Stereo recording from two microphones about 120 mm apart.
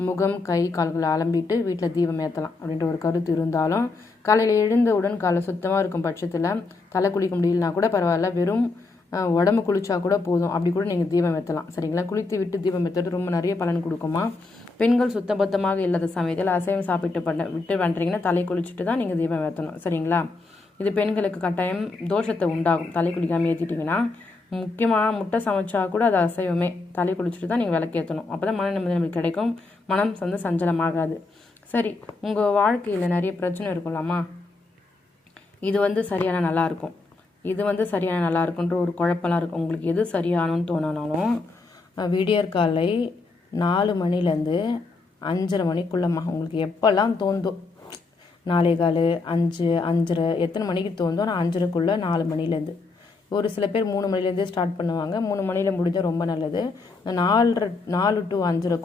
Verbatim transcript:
முகம் கை கால்களை அலம்பிட்டு வீட்டில் தீபம் ஏற்றலாம் அப்படின்ற ஒரு கருத்து இருந்தாலும், காலையில் எழுந்தவுடன் காலை சுத்தமாக இருக்கும் பட்சத்தில் தலை குளிக்க முடியலனா கூட பரவாயில்ல, வெறும் உடம்பு குளிச்சா கூட போதும், அப்படி கூட நீங்கள் தீபம் ஏற்றலாம். சரிங்களா? குளித்து விட்டு தீபம் ஏற்றுறது ரொம்ப நிறைய பலன் கொடுக்குமா. பெண்கள் சுத்தபத்தமாக இல்லாத சமயத்தில் அசைவம் சாப்பிட்டு பண்ண விட்டு பண்ணுறீங்கன்னா தலை குளிச்சுட்டு தான் நீங்கள் தீபம் ஏற்றணும். சரிங்களா? இது பெண்களுக்கு கட்டாயம் தோஷத்தை உண்டாகும். தலை குளிக்காமல் ஏற்றிட்டிங்கன்னா, முக்கியமாக முட்டை சமைச்சா கூட அது அசைவமே, தலை குளிச்சுட்டு தான் நீங்கள் விளக்கேற்றணும். அப்போ தான் மன நிம்மதி நம்மளுக்கு கிடைக்கும், மனம் வந்து சஞ்சலமாகாது. சரி, உங்கள் வாழ்க்கையில் நிறைய பிரச்சனை இருக்கும்லாமா, இது வந்து சரியான நல்லாயிருக்கும், இது வந்து சரியான நல்லாயிருக்குன்ற ஒரு குழப்பம்லாம் இருக்கும். உங்களுக்கு எது சரியானு தோணினாலும் விடியற் காலை நாலு மணிலேருந்து அஞ்சரை மணிக்குள்ளம்மா உங்களுக்கு எப்போல்லாம் தோந்தோ, நாலே கால் அஞ்சு அஞ்சரை எத்தனை மணிக்கு தோந்தோ, நான் அஞ்சரைக்குள்ளே நாலு மணிலேருந்து, ஒரு சில பேர் மூணு மணிலேருந்தே ஸ்டார்ட் பண்ணுவாங்க, மூணு மணியில் முடிஞ்சால் ரொம்ப நல்லது. நாலரை நாலு டு அஞ்சரை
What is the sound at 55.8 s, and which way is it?
A woman's voice, 40° left (ahead or behind).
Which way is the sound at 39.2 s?
10° left (ahead or behind).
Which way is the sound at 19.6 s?
15° left (ahead or behind).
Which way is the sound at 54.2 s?
45° left (ahead or behind).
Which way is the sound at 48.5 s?
45° left (ahead or behind).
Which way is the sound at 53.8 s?
30° left (ahead or behind).